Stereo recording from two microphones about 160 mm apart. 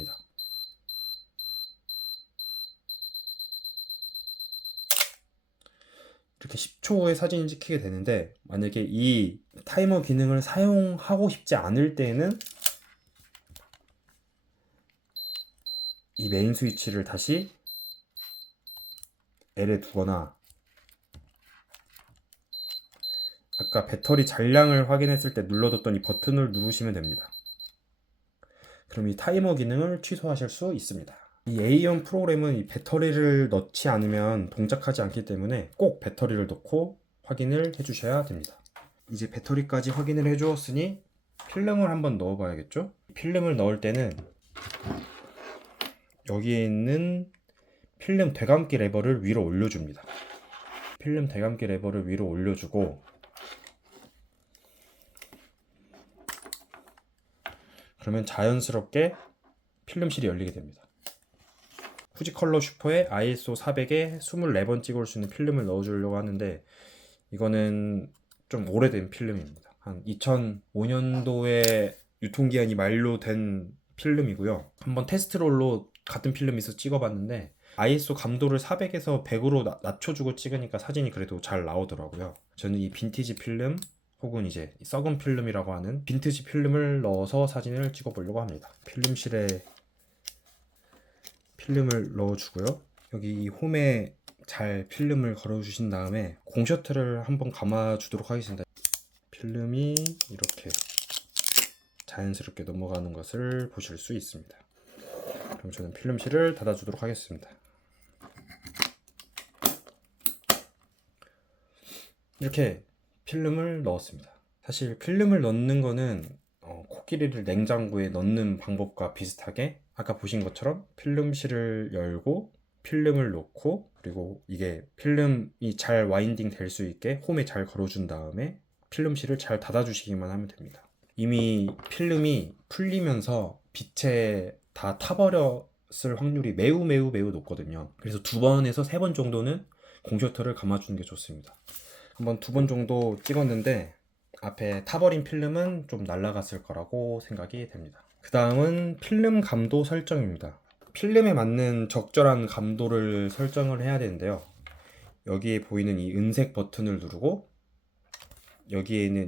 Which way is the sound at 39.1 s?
Centre (ahead or behind).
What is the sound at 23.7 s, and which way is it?
Speech, 15° right (ahead or behind).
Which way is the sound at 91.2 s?
Centre (ahead or behind).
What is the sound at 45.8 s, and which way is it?
Speech, centre (ahead or behind).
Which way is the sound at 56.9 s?
5° right (ahead or behind).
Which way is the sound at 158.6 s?
5° right (ahead or behind).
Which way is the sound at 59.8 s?
Centre (ahead or behind).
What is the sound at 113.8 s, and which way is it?
Speech, 5° right (ahead or behind).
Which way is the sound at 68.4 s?
Centre (ahead or behind).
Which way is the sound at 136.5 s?
5° right (ahead or behind).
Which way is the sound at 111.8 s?
5° right (ahead or behind).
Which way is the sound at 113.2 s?
5° right (ahead or behind).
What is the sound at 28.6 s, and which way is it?
Speech, 15° right (ahead or behind).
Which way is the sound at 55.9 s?
5° right (ahead or behind).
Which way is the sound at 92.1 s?
5° right (ahead or behind).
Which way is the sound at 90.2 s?
5° right (ahead or behind).